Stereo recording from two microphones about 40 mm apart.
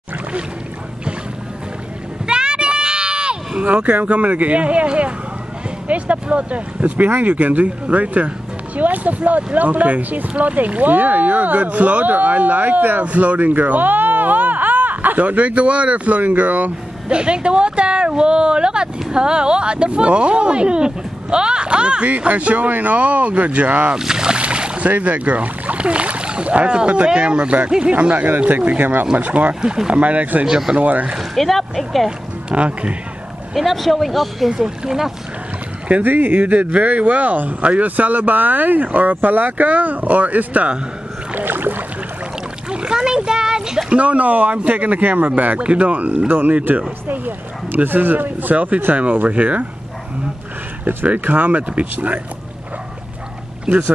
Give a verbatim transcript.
Daddy! Okay, I'm coming to get you. Here, here, here. Here's the floater. It's behind you, Kenzie. Right there. She wants to float. Look, okay. Look, she's floating. Whoa! Yeah, you're a good floater. Whoa. I like that, floating girl. Whoa! Whoa. Ah. Don't drink the water, floating girl. Don't drink the water. Whoa! Look at her. Whoa, the foot oh. is showing. Oh, oh. Your feet are showing. Oh, good job. Save that girl. I have to put the camera back. I'm not going to take the camera out much more. I might actually jump in the water. Enough, okay. Okay. Enough showing off, Kenzie. Enough. Kenzie, you did very well. Are you a Salabay or a Palaka or Ista? I'm coming, Dad. No, no, I'm taking the camera back. You don't don't need to. Stay here. This is a selfie time over here. It's very calm at the beach tonight. Just so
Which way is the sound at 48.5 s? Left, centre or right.
Right.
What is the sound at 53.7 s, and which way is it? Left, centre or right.
Speech, centre.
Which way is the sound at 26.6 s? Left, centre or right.
Right.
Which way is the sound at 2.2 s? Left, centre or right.
Right.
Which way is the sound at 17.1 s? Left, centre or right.
Right.